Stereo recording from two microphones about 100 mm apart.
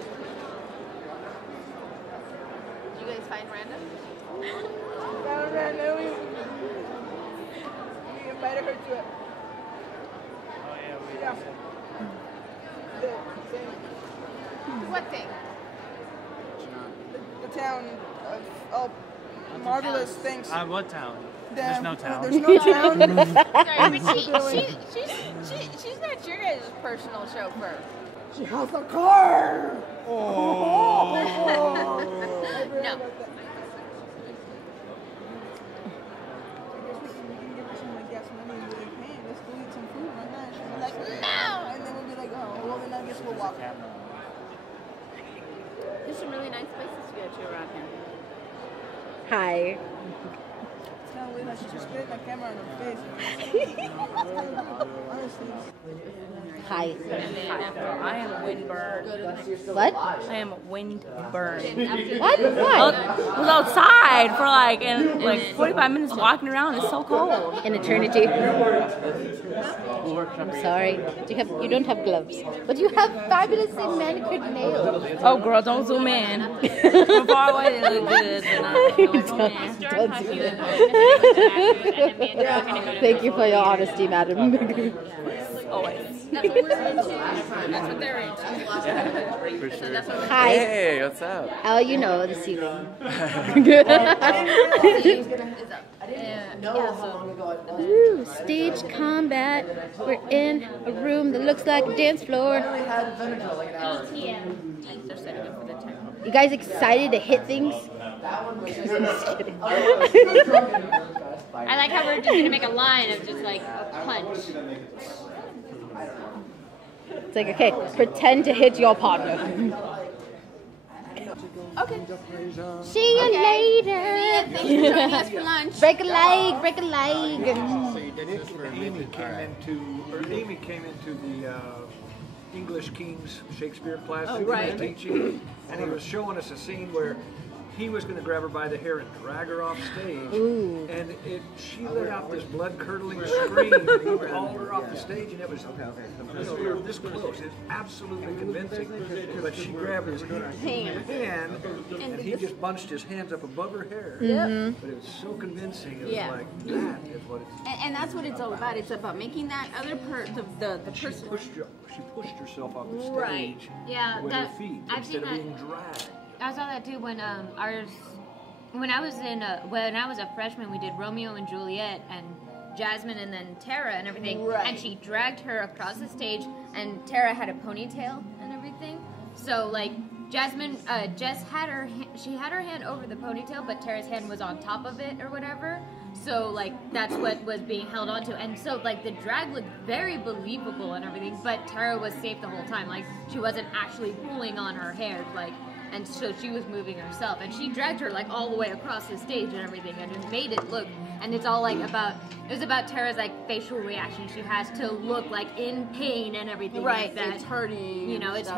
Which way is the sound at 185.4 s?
Centre (ahead or behind).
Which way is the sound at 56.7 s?
50° right (ahead or behind).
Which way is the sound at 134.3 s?
15° left (ahead or behind).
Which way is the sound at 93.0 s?
5° left (ahead or behind).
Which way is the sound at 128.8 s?
Centre (ahead or behind).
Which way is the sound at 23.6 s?
5° left (ahead or behind).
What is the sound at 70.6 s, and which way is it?
Speech, centre (ahead or behind).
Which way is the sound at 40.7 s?
Centre (ahead or behind).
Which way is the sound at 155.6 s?
10° left (ahead or behind).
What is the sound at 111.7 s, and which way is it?
A woman's voice, 15° left (ahead or behind).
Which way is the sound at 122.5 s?
10° left (ahead or behind).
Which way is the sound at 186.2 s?
Centre (ahead or behind).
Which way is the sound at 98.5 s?
Centre (ahead or behind).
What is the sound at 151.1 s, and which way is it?
A woman's voice, centre (ahead or behind).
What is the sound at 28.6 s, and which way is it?
Speech, 5° right (ahead or behind).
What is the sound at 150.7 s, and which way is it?
A man's voice, 15° left (ahead or behind).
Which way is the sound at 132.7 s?
5° left (ahead or behind).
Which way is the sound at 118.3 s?
5° right (ahead or behind).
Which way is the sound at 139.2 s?
10° left (ahead or behind).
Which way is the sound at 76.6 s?
Centre (ahead or behind).